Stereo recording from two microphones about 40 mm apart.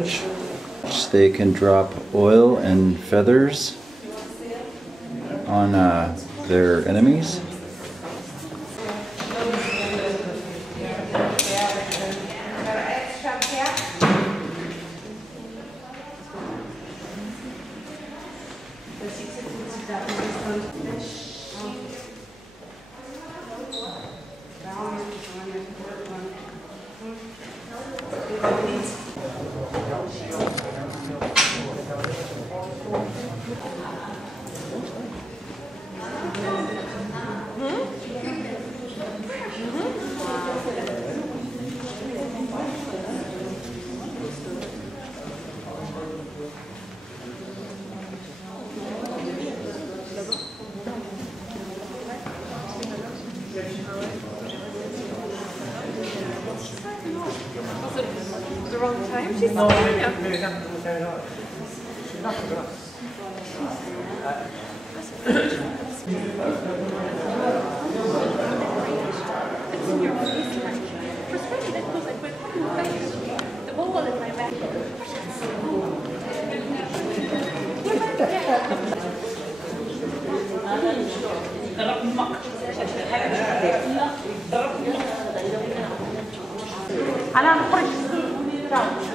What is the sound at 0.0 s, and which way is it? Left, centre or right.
Speech, centre.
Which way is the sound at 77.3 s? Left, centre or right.
Centre.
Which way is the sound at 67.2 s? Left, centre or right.
Centre.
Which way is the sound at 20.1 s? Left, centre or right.
Centre.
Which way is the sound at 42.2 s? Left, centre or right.
Centre.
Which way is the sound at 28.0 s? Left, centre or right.
Centre.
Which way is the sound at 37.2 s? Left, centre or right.
Centre.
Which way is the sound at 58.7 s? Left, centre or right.
Centre.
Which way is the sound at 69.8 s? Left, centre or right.
Centre.